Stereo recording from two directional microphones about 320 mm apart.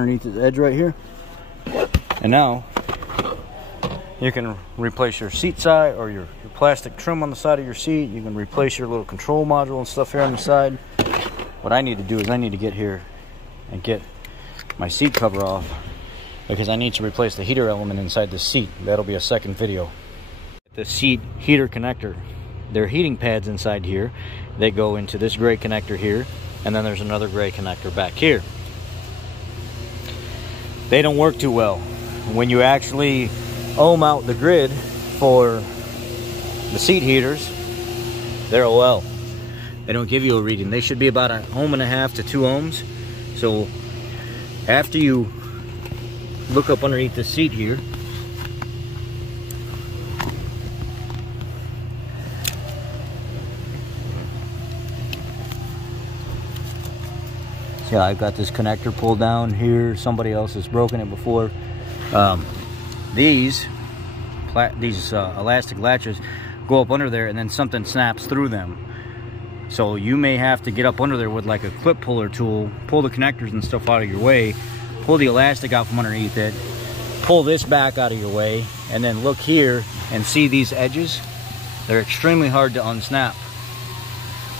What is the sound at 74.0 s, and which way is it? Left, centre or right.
Speech, left.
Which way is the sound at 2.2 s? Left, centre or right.
Right.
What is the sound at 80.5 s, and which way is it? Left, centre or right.
Speech, centre.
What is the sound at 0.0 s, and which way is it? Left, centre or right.
Speech, left.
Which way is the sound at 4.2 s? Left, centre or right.
Centre.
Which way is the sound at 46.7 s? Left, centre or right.
Left.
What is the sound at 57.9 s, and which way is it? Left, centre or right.
Speech, centre.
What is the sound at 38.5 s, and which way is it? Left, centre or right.
Speech, centre.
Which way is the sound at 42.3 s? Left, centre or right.
Centre.